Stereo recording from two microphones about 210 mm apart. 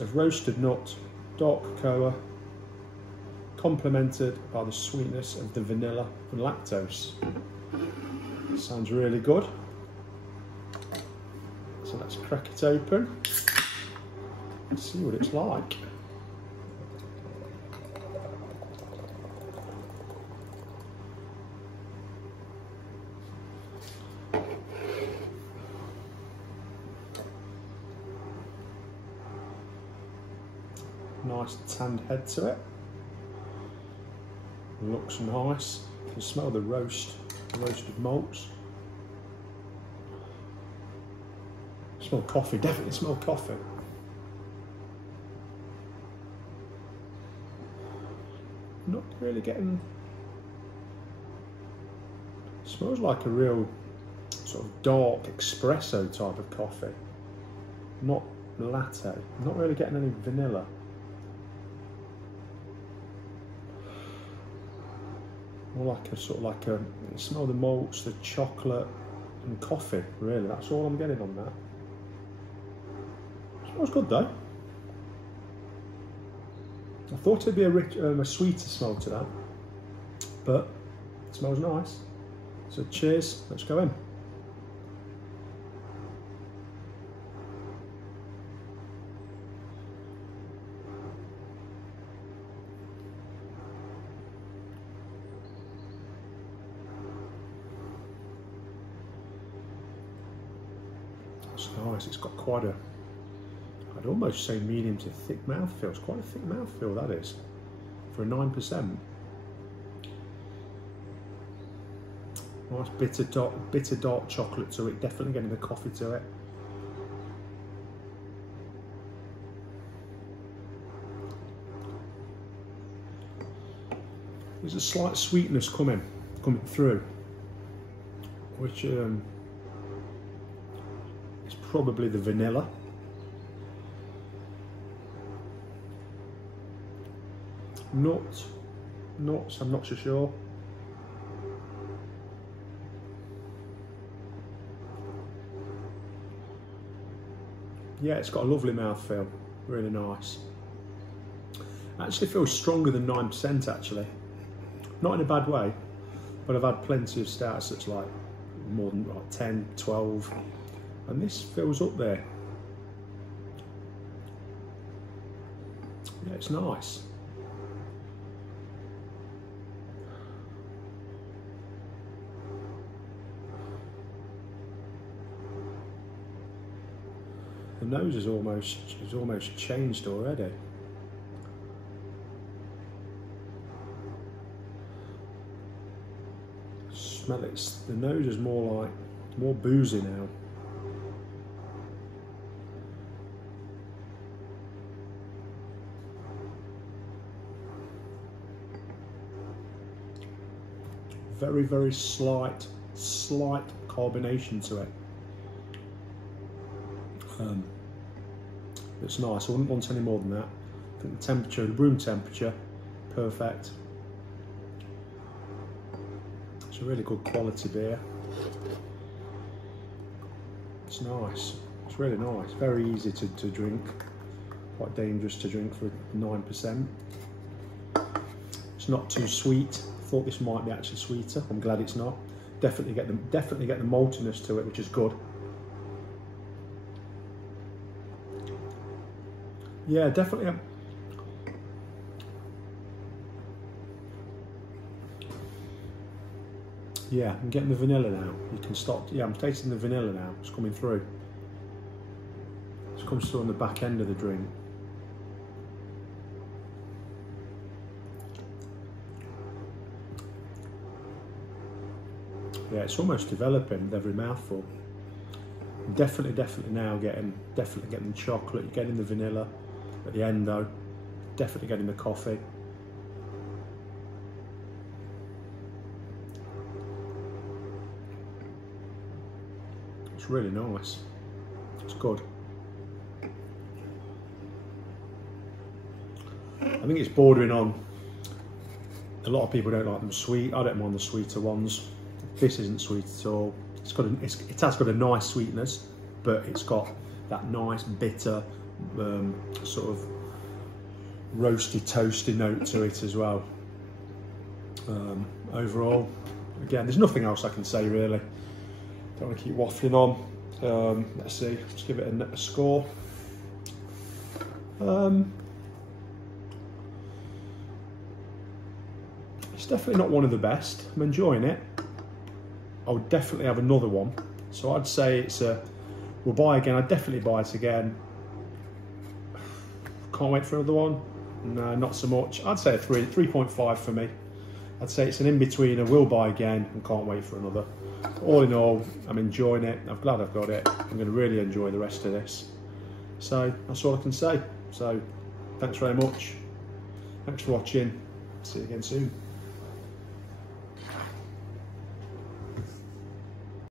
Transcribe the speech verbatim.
So roasted nut, dark cocoa, complemented by the sweetness of the vanilla and lactose. Sounds really good. So let's crack it open and see what it's like. Nice tanned head to it. Looks nice. You can smell the roast, the roasted malts. Smell coffee, definitely smell coffee. Not really getting. Smells like a real sort of dark espresso type of coffee, not latte. Not really getting any vanilla. More like a sort of like a, you smell the malts, the chocolate and coffee, really, that's all I'm getting on that. Smells good though. I thought it'd be a, rich, um, a sweeter smell to that, but it smells nice. So cheers, let's go in. It's nice, it's got quite a, I'd almost say medium to thick mouthfeel. It's quite a thick mouthfeel, that is, for a nine percent. Nice bitter dark, bitter dark chocolate to it, definitely getting the coffee to it. There's a slight sweetness coming, coming through, which um, is probably the vanilla. Nuts, nuts, I'm not so sure. Yeah, it's got a lovely mouthfeel, really nice. Actually feels stronger than nine percent actually. Not in a bad way, but I've had plenty of stouts that's like more than like ten, twelve, and this feels up there. Yeah, it's nice. The nose is almost, is almost changed already. Smell it, the nose is more like, more boozy now. Very, very slight, slight carbonation to it. Um, it's nice. I wouldn't want any more than that. I think the temperature, the room temperature, perfect. It's a really good quality beer. It's nice. It's really nice. Very easy to, to drink. Quite dangerous to drink for nine percent. It's not too sweet. I thought this might be actually sweeter. I'm glad it's not. Definitely get the definitely get the maltiness to it, which is good. Yeah, definitely. A, yeah, I'm getting the vanilla now. You can stop. Yeah, I'm tasting the vanilla now. It's coming through. It comes through on the back end of the drink. Yeah, it's almost developing with every mouthful. Definitely, definitely now getting, definitely getting the chocolate, you're getting the vanilla at the end though. Definitely getting the coffee. It's really nice. It's good. I think it's bordering on, a lot of people don't like them sweet. I don't mind the sweeter ones. This isn't sweet at all. It's got a, it's, it has got a nice sweetness, but it's got that nice bitter, um, sort of roasty, toasty note to it as well. Um, overall, again, there's nothing else I can say really. Don't want to keep waffling on. Um, let's see, let's give it a, a score. Um, it's definitely not one of the best. I'm enjoying it. I would definitely have another one. So I'd say it's a, we'll buy again. I'd definitely buy it again. Can't wait for another one. No, not so much. I'd say a three, three point five for me. I'd say it's an in-between, I will buy again and can't wait for another. All in all, I'm enjoying it. I'm glad I've got it. I'm going to really enjoy the rest of this. So that's all I can say. So thanks very much. Thanks for watching. See you again soon.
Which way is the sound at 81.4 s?
Centre (ahead or behind).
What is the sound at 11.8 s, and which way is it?
Speech, centre (ahead or behind).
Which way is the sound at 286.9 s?
Centre (ahead or behind).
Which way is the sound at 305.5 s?
Centre (ahead or behind).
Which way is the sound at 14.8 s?
Centre (ahead or behind).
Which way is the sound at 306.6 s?
Centre (ahead or behind).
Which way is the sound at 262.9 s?
Centre (ahead or behind).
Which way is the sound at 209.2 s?
Centre (ahead or behind).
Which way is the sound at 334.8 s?
Centre (ahead or behind).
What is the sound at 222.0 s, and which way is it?
Speech, 5° left (ahead or behind).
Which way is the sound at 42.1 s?
5° left (ahead or behind).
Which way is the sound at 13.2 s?
Centre (ahead or behind).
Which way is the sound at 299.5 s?
Centre (ahead or behind).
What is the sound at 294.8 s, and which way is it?
Speech, centre (ahead or behind).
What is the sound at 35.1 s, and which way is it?
Speech, centre (ahead or behind).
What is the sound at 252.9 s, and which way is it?
Speech, centre (ahead or behind).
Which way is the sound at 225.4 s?
5° left (ahead or behind).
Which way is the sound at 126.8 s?
25° left (ahead or behind).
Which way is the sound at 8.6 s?
Centre (ahead or behind).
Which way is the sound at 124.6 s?
Centre (ahead or behind).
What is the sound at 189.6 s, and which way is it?
Speech, centre (ahead or behind).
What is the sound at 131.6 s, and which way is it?
Speech, centre (ahead or behind).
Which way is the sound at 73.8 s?
Centre (ahead or behind).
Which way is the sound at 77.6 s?
Centre (ahead or behind).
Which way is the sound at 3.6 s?
Centre (ahead or behind).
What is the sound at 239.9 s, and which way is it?
Speech, centre (ahead or behind).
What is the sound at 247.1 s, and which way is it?
Speech, centre (ahead or behind).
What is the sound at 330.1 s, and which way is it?
Speech, centre (ahead or behind).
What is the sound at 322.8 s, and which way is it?
Speech, centre (ahead or behind).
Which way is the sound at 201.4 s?
Centre (ahead or behind).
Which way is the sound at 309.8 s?
Centre (ahead or behind).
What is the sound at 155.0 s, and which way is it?
Speech, centre (ahead or behind).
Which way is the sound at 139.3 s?
Centre (ahead or behind).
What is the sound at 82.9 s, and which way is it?
Speech, centre (ahead or behind).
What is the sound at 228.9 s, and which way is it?
Speech, centre (ahead or behind).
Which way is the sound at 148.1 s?
Centre (ahead or behind).